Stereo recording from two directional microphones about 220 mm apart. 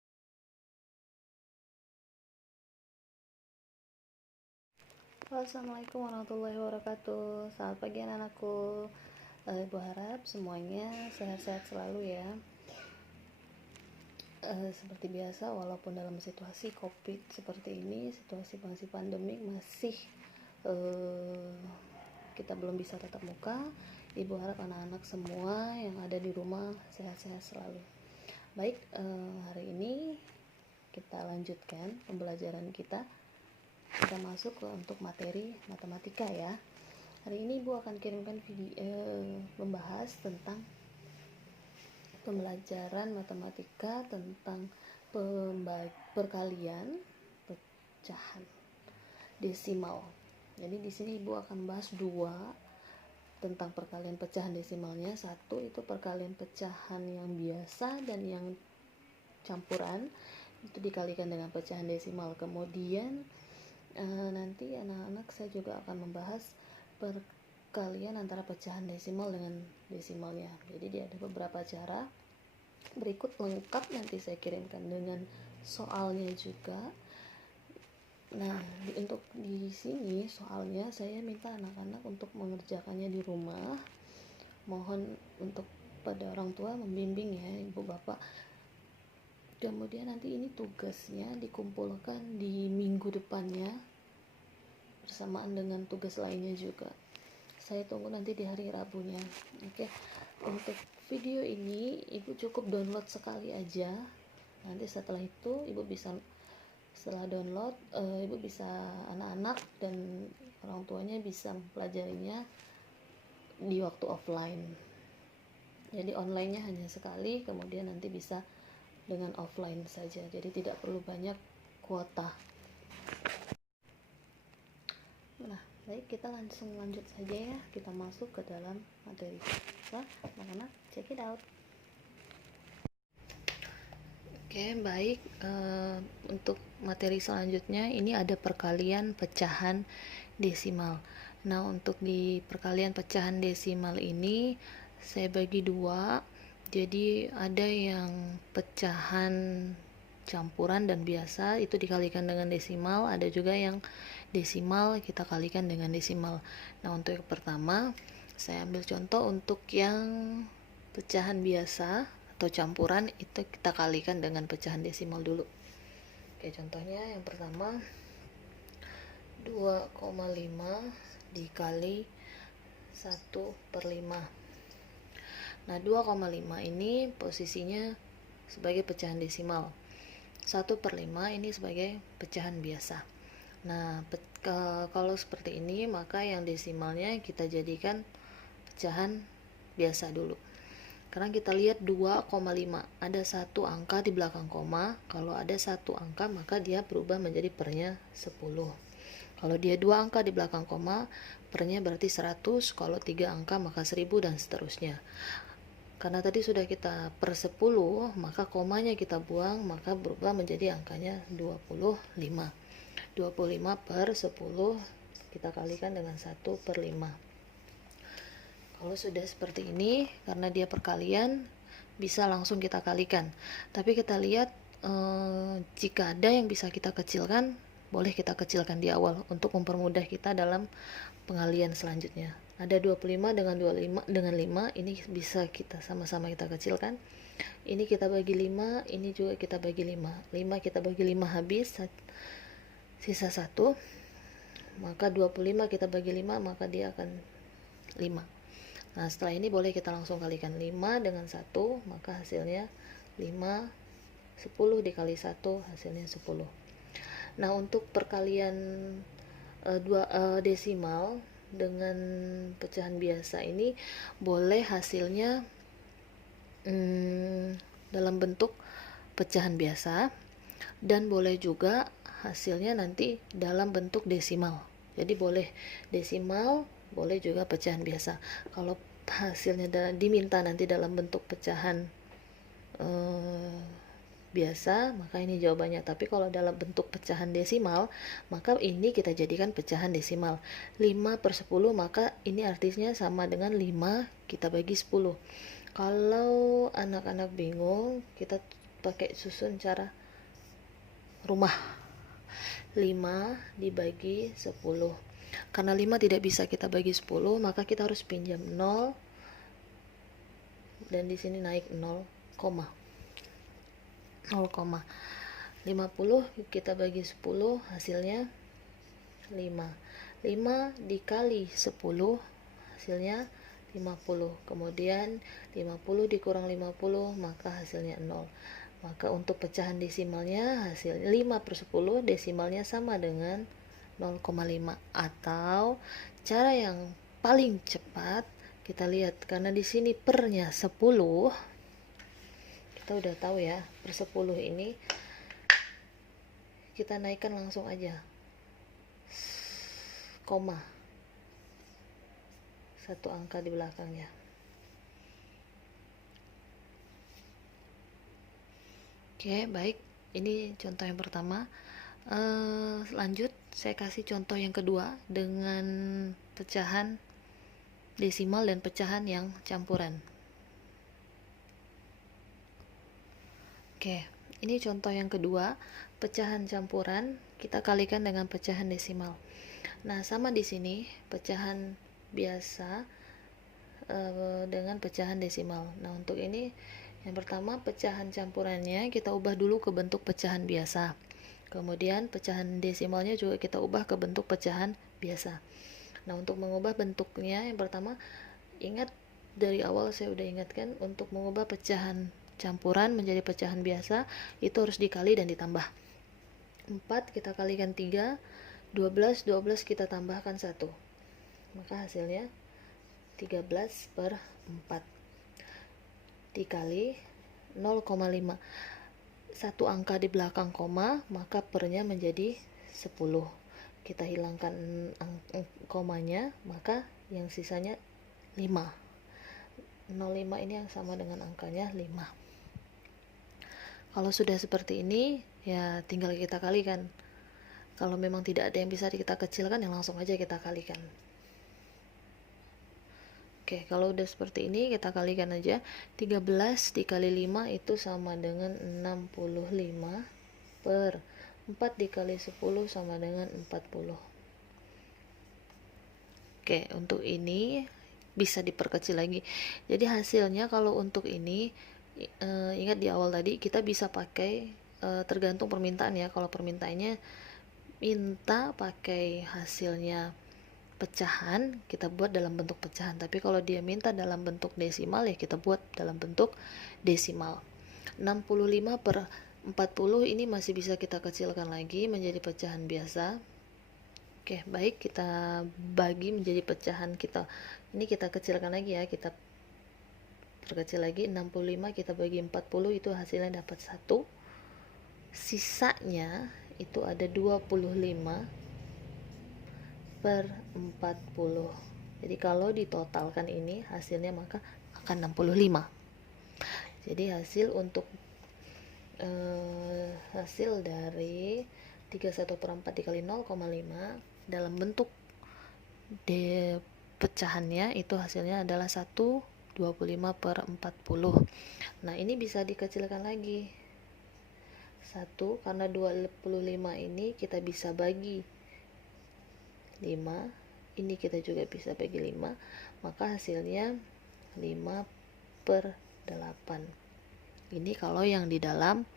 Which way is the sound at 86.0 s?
20° left (ahead or behind).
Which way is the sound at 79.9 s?
15° left (ahead or behind).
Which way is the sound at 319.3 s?
40° left (ahead or behind).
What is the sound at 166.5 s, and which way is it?
Speech, 40° left (ahead or behind).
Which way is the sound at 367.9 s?
40° left (ahead or behind).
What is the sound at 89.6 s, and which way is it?
A woman's voice, 20° left (ahead or behind).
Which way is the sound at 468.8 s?
45° left (ahead or behind).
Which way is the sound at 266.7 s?
35° left (ahead or behind).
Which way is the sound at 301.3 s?
40° left (ahead or behind).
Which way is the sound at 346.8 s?
40° left (ahead or behind).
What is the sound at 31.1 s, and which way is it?
A woman's voice, 15° left (ahead or behind).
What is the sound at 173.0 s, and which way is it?
Speech, 45° left (ahead or behind).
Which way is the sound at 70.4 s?
20° left (ahead or behind).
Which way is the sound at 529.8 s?
40° left (ahead or behind).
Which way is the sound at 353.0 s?
40° left (ahead or behind).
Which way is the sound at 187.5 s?
40° left (ahead or behind).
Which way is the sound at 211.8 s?
40° left (ahead or behind).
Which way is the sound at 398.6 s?
45° left (ahead or behind).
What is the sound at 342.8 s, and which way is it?
Speech, 40° left (ahead or behind).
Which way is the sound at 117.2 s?
20° left (ahead or behind).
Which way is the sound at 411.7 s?
40° left (ahead or behind).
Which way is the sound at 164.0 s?
40° left (ahead or behind).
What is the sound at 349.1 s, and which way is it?
Snort, 40° left (ahead or behind).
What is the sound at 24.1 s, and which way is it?
A woman's voice, 15° left (ahead or behind).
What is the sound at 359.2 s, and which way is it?
Speech, 45° left (ahead or behind).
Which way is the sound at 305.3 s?
45° left (ahead or behind).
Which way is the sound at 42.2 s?
15° left (ahead or behind).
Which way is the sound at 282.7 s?
40° left (ahead or behind).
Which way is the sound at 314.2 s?
45° left (ahead or behind).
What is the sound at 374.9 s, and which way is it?
A woman's voice, 35° left (ahead or behind).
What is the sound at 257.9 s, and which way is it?
Speech, 40° left (ahead or behind).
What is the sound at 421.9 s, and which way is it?
Speech, 40° left (ahead or behind).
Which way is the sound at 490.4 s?
40° left (ahead or behind).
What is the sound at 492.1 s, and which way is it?
A woman's voice, 40° left (ahead or behind).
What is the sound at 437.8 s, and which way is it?
Speech, 40° left (ahead or behind).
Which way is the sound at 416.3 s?
40° left (ahead or behind).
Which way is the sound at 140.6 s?
45° left (ahead or behind).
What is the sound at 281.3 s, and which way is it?
Speech, 45° left (ahead or behind).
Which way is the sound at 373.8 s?
35° left (ahead or behind).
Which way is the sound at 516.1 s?
45° left (ahead or behind).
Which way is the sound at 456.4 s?
45° left (ahead or behind).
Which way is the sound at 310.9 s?
40° left (ahead or behind).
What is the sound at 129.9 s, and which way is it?
A woman's voice, 20° left (ahead or behind).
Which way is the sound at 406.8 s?
40° left (ahead or behind).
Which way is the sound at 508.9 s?
40° left (ahead or behind).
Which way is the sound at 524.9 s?
40° left (ahead or behind).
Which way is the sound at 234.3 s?
45° left (ahead or behind).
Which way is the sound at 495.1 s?
45° left (ahead or behind).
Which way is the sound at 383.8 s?
40° left (ahead or behind).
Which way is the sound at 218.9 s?
40° left (ahead or behind).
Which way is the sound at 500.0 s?
40° left (ahead or behind).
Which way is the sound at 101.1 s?
20° left (ahead or behind).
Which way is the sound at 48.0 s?
15° left (ahead or behind).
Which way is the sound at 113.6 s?
20° left (ahead or behind).